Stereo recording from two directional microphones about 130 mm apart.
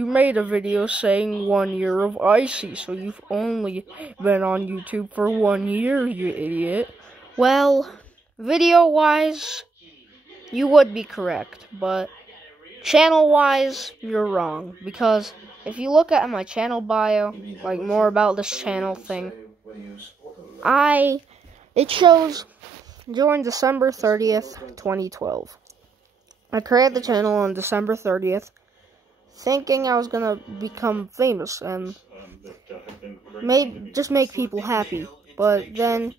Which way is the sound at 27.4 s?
20° right (ahead or behind).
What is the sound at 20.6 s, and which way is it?
Speech, 5° right (ahead or behind).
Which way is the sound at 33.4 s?
30° right (ahead or behind).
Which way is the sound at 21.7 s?
45° right (ahead or behind).